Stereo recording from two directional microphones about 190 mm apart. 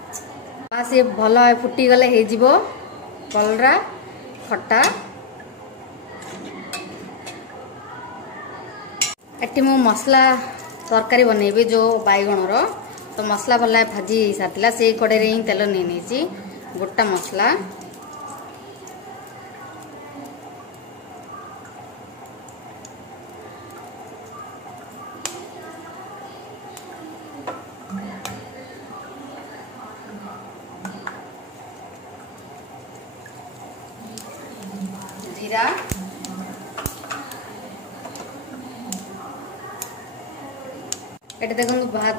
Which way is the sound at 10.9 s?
60° left (ahead or behind).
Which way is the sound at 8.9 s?
55° left (ahead or behind).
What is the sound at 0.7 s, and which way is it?
A woman's voice, 60° left (ahead or behind).